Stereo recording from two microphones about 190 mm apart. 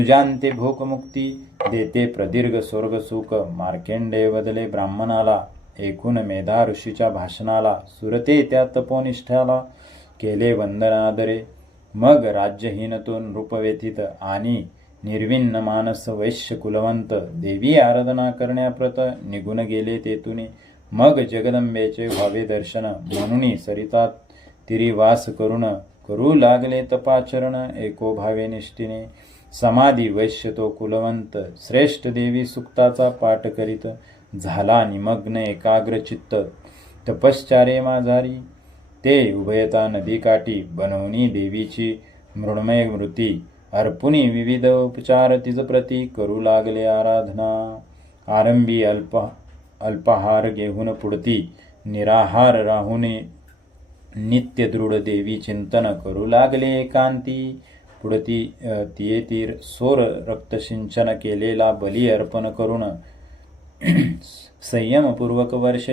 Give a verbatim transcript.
जानते भोकमुक्ती देते प्रदीर्घ स्वर्ग सुख। मार्केंडेय बदले ब्राह्मणाला एकूण मेधा ऋषीच्या भाषणाला। सुरते त्या तपोनिष्ठाला केले वंदनादरे। मग राज्यहीन तो नृपव्यथित आणि निर्विन्न मानस वैश्य कुलवंत देवी आराधना करण्याप्रत निघून गेले तेथुनी। मग जगदंबेचे व्हावे दर्शन म्हणून सरिता तिरी वास करून करू लागले तपाचरण एको भावे निष्ठीने। समाधी वैश्य तो कुलवंत श्रेष्ठ देवी सुक्ताचा पाठ करीत झाला निमग्न एकाग्र चित्त तपश्चारे माझारी। ते उभयता नदी काठी बनवणी देवीची मृण्मय मृती अर्पुनी विविध उपचार तिज प्रती करू लागले आराधना। आरंभी अल्प अल्पाहार घेऊन पुढती निराहार राहुने नित्य दृढ देवी चिंतन करू लागले एकांती। पुढती तियेतीर सोर रक्तसिंचन केलेला बली अर्पण करून संयमपूर्वक वर्ष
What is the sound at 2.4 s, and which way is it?
Speech, 20° right (ahead or behind).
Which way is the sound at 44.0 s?
25° right (ahead or behind).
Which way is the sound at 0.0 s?
20° right (ahead or behind).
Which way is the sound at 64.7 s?
25° right (ahead or behind).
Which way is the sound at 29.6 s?
20° right (ahead or behind).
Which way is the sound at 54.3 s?
25° right (ahead or behind).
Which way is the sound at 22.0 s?
25° right (ahead or behind).